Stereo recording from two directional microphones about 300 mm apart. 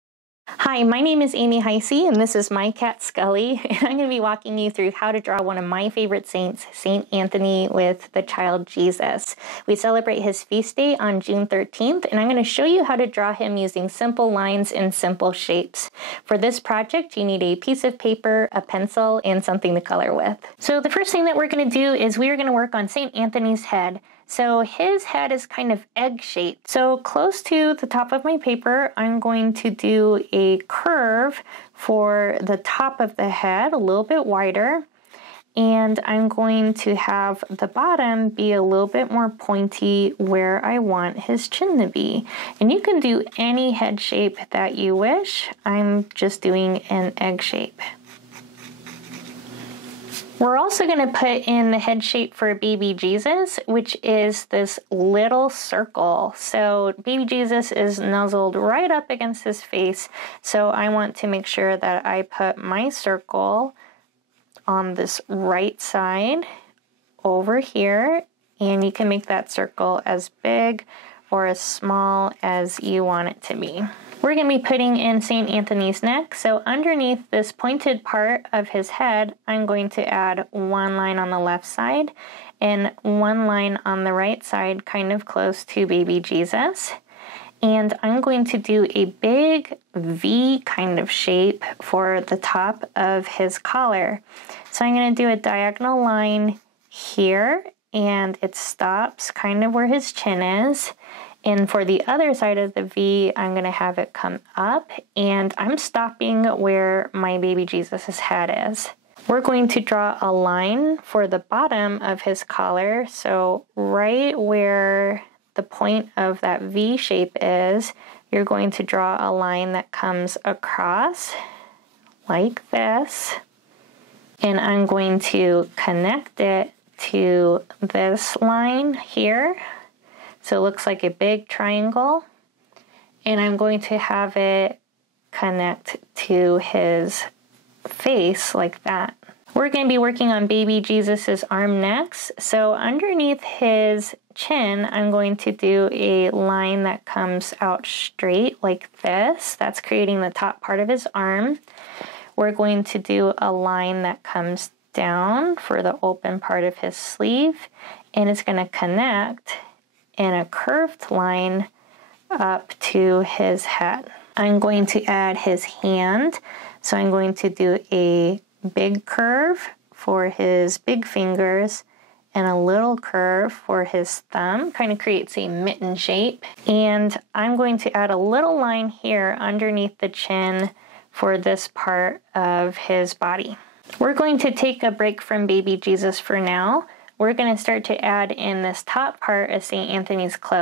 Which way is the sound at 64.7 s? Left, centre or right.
Centre.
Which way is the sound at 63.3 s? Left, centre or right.
Right.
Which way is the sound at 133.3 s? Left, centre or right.
Centre.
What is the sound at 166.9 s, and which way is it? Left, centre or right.
A woman's voice, centre.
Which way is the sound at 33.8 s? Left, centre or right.
Right.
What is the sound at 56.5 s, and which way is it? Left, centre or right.
Speech, centre.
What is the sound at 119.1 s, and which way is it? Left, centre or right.
Speech, centre.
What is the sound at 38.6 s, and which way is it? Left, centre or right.
Speech, centre.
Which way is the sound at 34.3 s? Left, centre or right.
Centre.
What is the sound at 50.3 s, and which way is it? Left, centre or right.
Speech, centre.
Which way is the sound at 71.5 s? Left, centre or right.
Centre.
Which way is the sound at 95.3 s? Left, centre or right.
Centre.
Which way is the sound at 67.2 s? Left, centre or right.
Centre.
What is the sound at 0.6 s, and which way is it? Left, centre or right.
Speech, centre.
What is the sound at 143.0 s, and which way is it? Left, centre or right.
Speech, centre.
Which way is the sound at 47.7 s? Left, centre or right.
Centre.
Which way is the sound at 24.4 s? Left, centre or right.
Centre.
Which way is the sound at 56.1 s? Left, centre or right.
Right.